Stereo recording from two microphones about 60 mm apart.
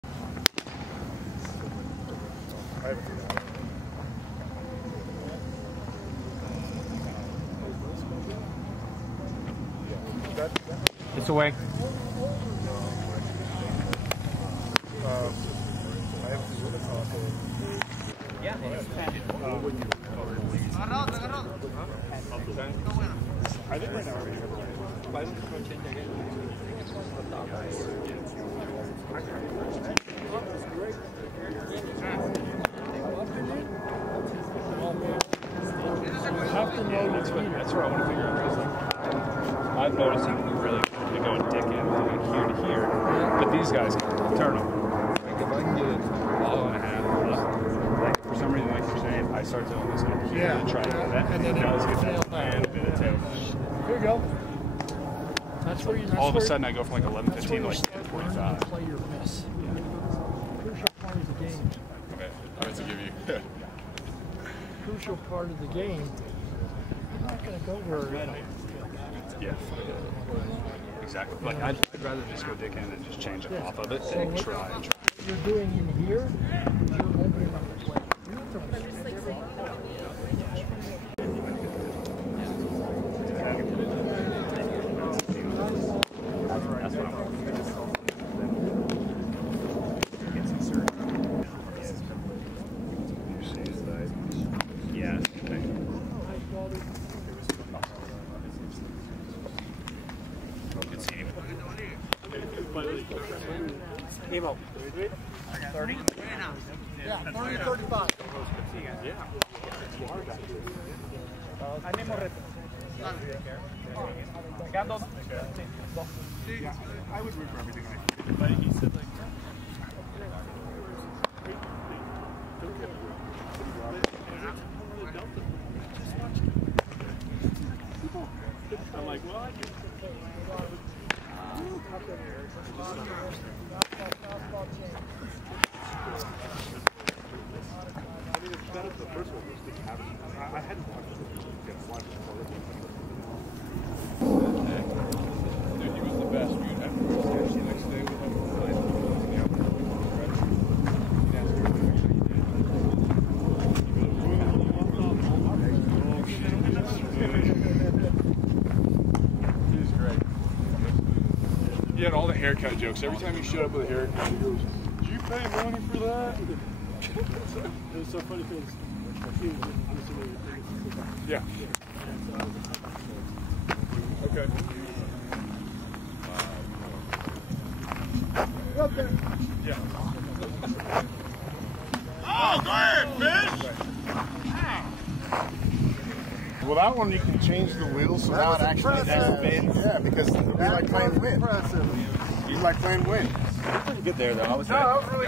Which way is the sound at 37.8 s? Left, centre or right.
Left.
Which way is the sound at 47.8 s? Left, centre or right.
Right.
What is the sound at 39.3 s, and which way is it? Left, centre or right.
Vehicle, left.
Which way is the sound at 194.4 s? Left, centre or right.
Right.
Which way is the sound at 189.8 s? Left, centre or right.
Right.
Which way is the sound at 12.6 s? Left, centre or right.
Left.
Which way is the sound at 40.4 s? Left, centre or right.
Left.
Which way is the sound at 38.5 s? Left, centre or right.
Left.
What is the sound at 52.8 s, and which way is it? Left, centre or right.
Speech, centre.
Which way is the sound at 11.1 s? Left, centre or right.
Right.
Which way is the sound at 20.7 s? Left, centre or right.
Centre.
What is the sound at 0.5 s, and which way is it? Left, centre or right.
Fireworks, centre.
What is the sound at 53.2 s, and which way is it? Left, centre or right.
Vehicle, left.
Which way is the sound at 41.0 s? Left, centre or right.
Centre.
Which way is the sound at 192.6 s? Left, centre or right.
Right.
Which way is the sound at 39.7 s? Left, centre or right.
Centre.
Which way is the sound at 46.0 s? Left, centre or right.
Centre.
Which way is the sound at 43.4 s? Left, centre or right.
Centre.